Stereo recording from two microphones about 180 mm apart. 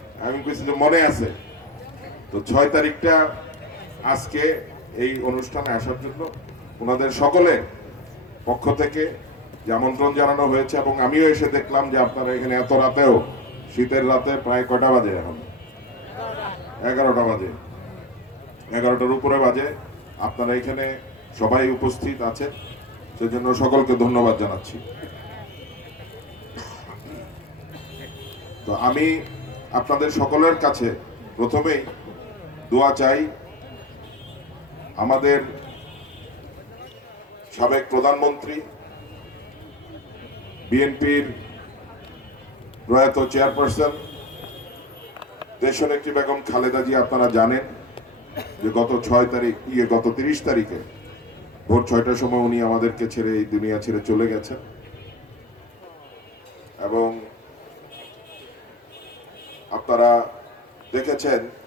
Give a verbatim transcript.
আমি কিছু মনে আছে তো ছয় তারিখটা আজকে এই অনুষ্ঠানে আসার জন্য ওনাদের সকলের পক্ষ থেকে যে আমন্ত্রণ জানানো হয়েছে এবং আমিও এসে দেখলাম যে আপনারা এখানে এত রাতেও শীতের রাতে প্রায় কয়টা বাজে এখন এগারোটা বাজে এগারোটার উপরে বাজে আপনারা এখানে সবাই উপস্থিত আছে সেজন্য সকলকে ধন্যবাদ জানাচ্ছি। তো আমি আপনাদের সকলের কাছে প্রথমেই দোয়া চাই আমাদের সাবেক প্রধানমন্ত্রী বিএনপির প্রয়াত চেয়ারপারসন দেশনেত্রী বেগম খালেদা জিয়া আপনারা জানেন যে গত ছয় তারিখ ইয়ে গত তিরিশ তারিখে ভোর ছয়টার সময় উনি আমাদেরকে ছেড়ে এই দুনিয়া ছেড়ে চলে গেছেন এবং আপনারা দেখেছেন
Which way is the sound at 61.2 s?
40° left (ahead or behind).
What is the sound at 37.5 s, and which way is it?
Speech, 40° left (ahead or behind).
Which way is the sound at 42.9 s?
40° left (ahead or behind).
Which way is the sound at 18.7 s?
40° left (ahead or behind).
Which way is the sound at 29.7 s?
40° left (ahead or behind).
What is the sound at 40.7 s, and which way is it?
Speech, 40° left (ahead or behind).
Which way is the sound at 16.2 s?
40° left (ahead or behind).